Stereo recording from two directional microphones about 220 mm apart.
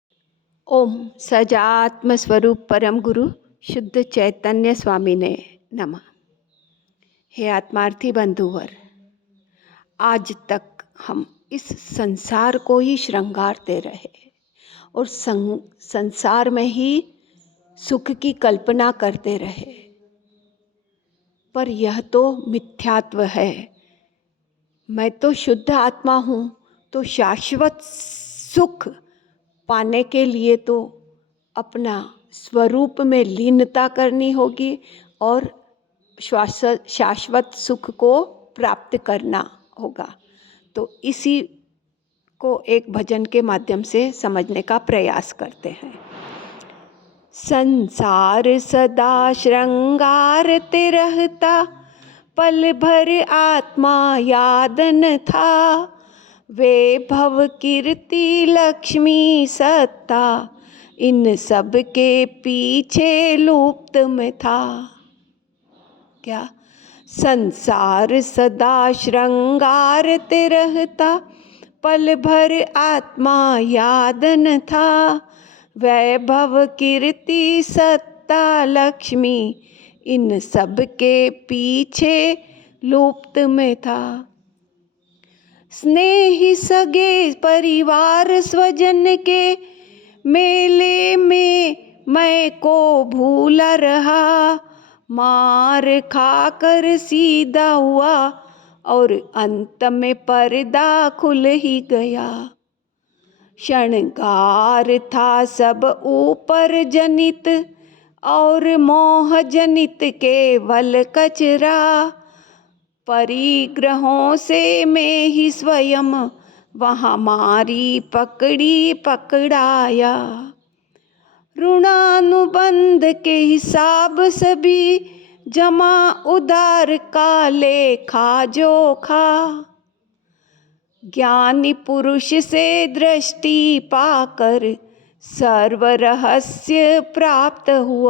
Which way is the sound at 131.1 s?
35° left (ahead or behind).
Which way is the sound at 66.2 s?
35° left (ahead or behind).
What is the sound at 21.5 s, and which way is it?
A woman's voice, 25° left (ahead or behind).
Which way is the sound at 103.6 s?
35° left (ahead or behind).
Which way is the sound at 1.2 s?
35° left (ahead or behind).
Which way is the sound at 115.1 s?
35° left (ahead or behind).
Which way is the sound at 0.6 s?
25° left (ahead or behind).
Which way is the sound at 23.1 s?
35° left (ahead or behind).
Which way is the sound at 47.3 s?
30° left (ahead or behind).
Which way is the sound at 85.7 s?
35° left (ahead or behind).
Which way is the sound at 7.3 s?
40° left (ahead or behind).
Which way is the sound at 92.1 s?
40° left (ahead or behind).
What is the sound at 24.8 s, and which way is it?
A woman's voice, 35° left (ahead or behind).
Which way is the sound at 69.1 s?
35° left (ahead or behind).